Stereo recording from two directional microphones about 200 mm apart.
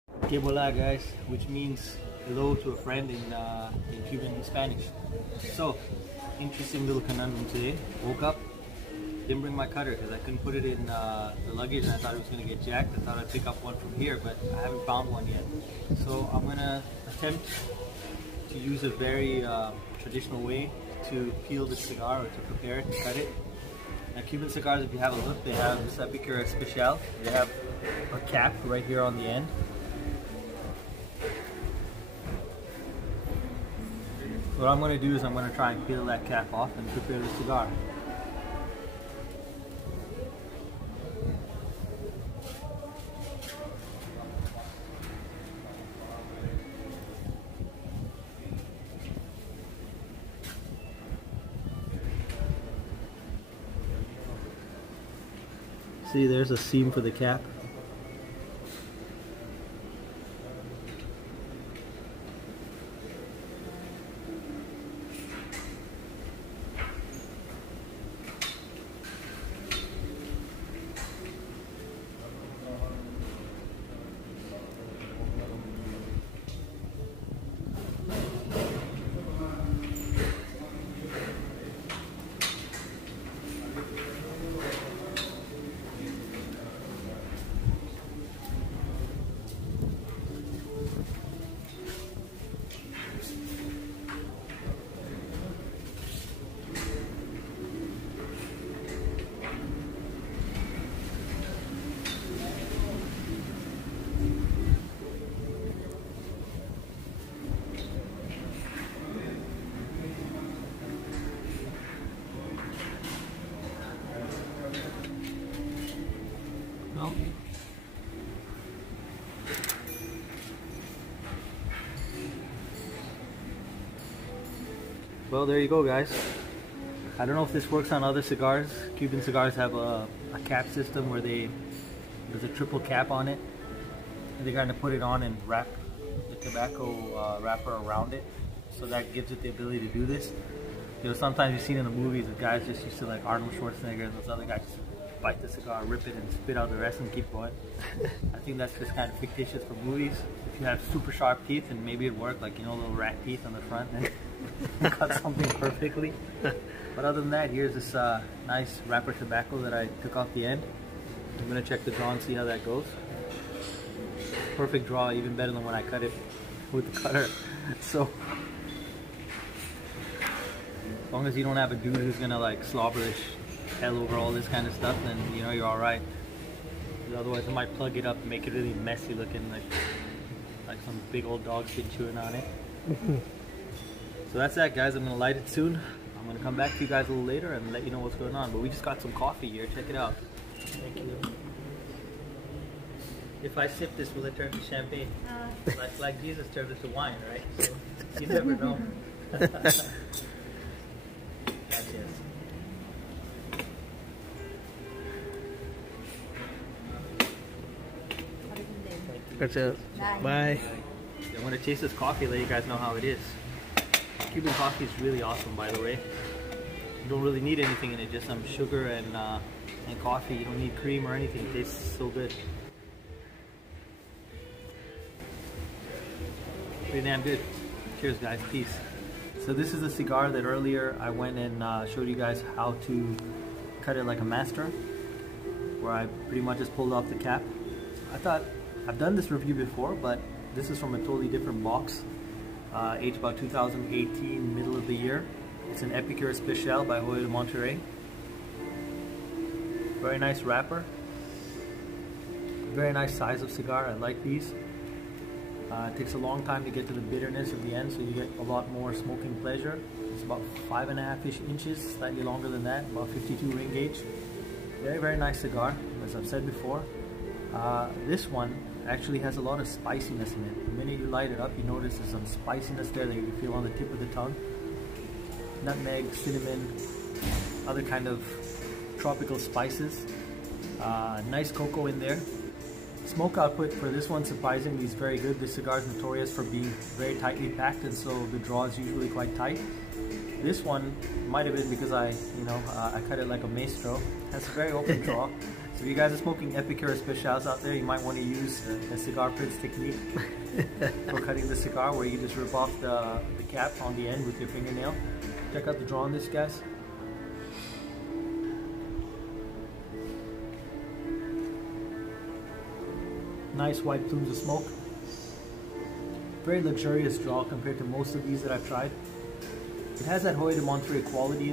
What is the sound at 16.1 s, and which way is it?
Speech, 20° right (ahead or behind).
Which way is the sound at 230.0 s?
5° right (ahead or behind).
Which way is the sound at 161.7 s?
10° right (ahead or behind).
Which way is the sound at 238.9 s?
15° right (ahead or behind).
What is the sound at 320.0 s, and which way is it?
Speech, 15° right (ahead or behind).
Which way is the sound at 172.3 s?
Centre (ahead or behind).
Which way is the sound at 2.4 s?
15° right (ahead or behind).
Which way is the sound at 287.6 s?
15° right (ahead or behind).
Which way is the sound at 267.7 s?
15° right (ahead or behind).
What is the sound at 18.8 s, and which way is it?
Speech, 20° right (ahead or behind).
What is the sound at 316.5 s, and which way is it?
Speech, 10° right (ahead or behind).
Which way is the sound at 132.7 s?
10° right (ahead or behind).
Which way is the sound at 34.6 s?
25° right (ahead or behind).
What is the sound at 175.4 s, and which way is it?
Speech, 5° right (ahead or behind).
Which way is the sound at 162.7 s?
5° left (ahead or behind).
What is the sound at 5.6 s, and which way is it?
Speech, 15° right (ahead or behind).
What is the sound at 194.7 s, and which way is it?
Speech, 25° right (ahead or behind).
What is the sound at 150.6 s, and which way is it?
Speech, 10° right (ahead or behind).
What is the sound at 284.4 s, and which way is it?
Speech, 15° right (ahead or behind).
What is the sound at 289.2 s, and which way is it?
Speech, 15° right (ahead or behind).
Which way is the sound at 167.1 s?
5° right (ahead or behind).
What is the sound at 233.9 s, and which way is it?
Speech, 10° right (ahead or behind).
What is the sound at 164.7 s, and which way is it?
A man's voice, 15° right (ahead or behind).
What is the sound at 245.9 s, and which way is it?
Speech, 10° right (ahead or behind).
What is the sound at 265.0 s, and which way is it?
Speech, 15° right (ahead or behind).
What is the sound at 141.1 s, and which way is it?
Speech, 10° right (ahead or behind).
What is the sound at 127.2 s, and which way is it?
A man's voice, 5° right (ahead or behind).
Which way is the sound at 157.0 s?
15° right (ahead or behind).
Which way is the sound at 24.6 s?
15° right (ahead or behind).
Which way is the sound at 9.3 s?
15° right (ahead or behind).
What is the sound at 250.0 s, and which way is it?
Speech, 15° right (ahead or behind).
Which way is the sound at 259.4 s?
15° right (ahead or behind).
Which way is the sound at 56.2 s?
20° left (ahead or behind).